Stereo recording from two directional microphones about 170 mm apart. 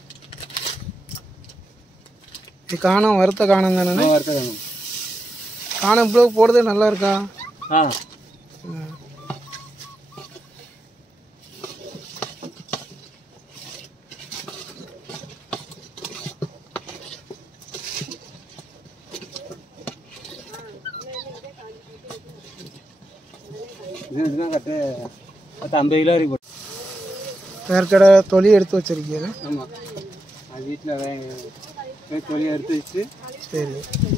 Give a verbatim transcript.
இது காணம் வறுத்த காணம் தானே? வறுத்த காணம். காணம் இவ்வளோ போடுறது நல்லா இருக்கா? ஆ ஐம்பது கிலோ வரைக்கும் வேர்க்கடை தொலி எடுத்து வச்சிருக்கீங்க? ஆமாம், அது வீட்டில் தொலி எடுத்து வச்சு. சரி.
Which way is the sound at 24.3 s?
45° left (ahead or behind).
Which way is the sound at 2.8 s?
5° left (ahead or behind).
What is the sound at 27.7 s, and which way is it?
Speech, centre (ahead or behind).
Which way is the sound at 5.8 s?
5° left (ahead or behind).